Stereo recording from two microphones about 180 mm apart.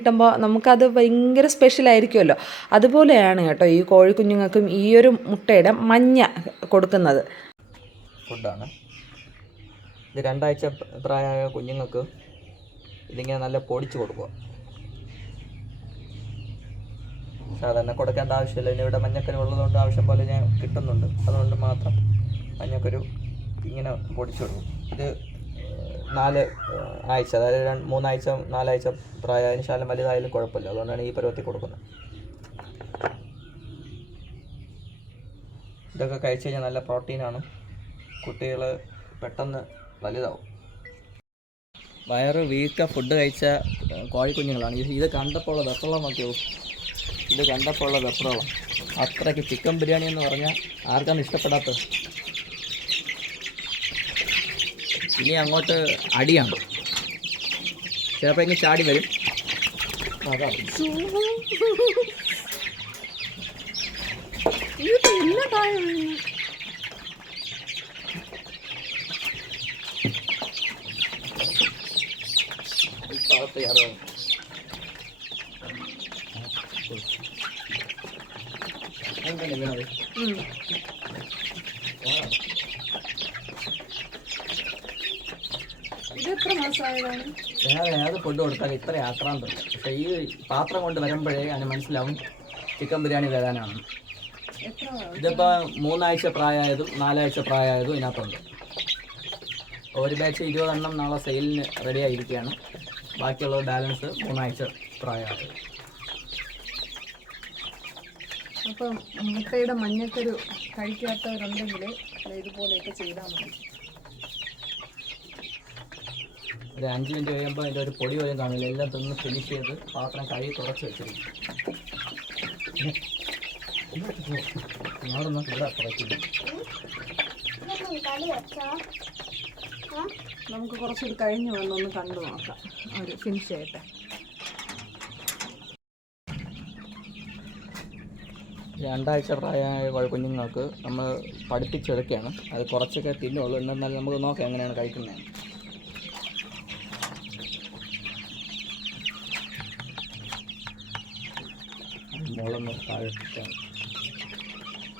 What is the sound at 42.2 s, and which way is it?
Speech, 75° left (ahead or behind).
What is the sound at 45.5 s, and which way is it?
Speech, 45° left (ahead or behind).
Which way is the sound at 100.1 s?
20° left (ahead or behind).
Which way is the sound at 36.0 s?
10° left (ahead or behind).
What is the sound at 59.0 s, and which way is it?
Chicken, centre (ahead or behind).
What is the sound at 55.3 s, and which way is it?
Speech, 70° left (ahead or behind).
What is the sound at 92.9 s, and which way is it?
Speech, 15° left (ahead or behind).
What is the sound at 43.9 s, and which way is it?
Speech, 35° left (ahead or behind).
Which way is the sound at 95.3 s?
25° left (ahead or behind).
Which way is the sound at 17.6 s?
15° left (ahead or behind).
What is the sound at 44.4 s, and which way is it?
Speech, 25° left (ahead or behind).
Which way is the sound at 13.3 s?
5° left (ahead or behind).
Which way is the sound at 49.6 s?
85° left.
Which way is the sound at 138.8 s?
20° left (ahead or behind).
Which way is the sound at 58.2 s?
60° left (ahead or behind).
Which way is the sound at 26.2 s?
20° left (ahead or behind).